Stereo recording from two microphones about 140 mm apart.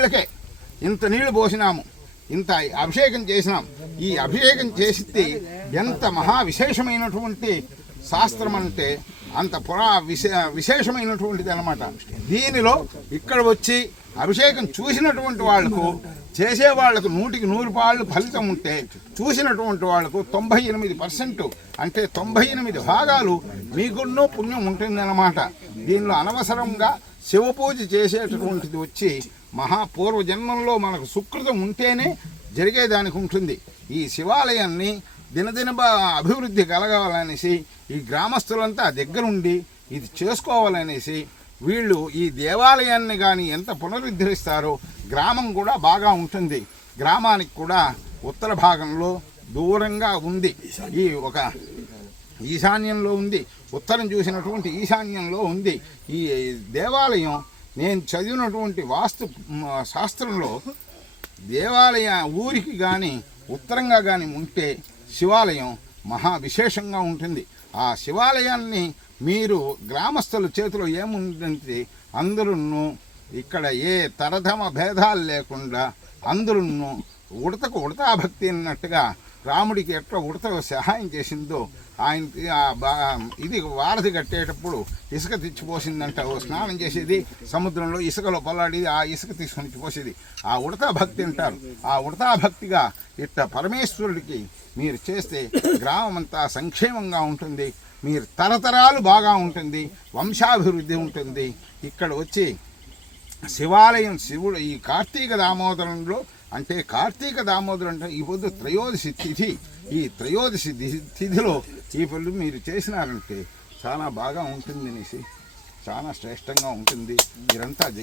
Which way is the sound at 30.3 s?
35° left (ahead or behind).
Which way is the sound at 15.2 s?
30° left (ahead or behind).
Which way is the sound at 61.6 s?
40° left (ahead or behind).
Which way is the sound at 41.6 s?
15° left (ahead or behind).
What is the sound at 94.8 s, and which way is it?
Speech, 30° left (ahead or behind).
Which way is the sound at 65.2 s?
35° left (ahead or behind).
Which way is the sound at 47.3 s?
20° left (ahead or behind).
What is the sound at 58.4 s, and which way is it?
Speech, 10° left (ahead or behind).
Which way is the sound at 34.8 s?
20° left (ahead or behind).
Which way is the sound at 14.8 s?
15° left (ahead or behind).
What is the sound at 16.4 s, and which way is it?
Speech, 25° left (ahead or behind).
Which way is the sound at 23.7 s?
25° left (ahead or behind).